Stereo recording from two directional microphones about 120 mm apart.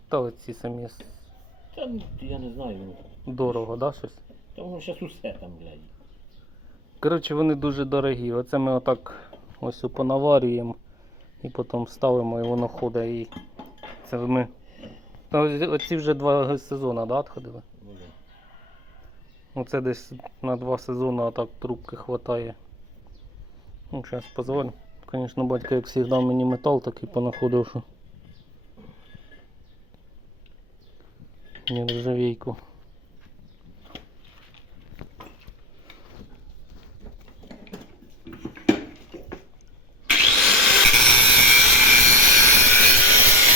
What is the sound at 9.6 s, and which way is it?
A man's voice, 25° right (ahead or behind).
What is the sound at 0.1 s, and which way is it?
A man's voice, 35° right (ahead or behind).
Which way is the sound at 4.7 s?
90° right.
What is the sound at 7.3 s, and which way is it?
A man's voice, 35° right (ahead or behind).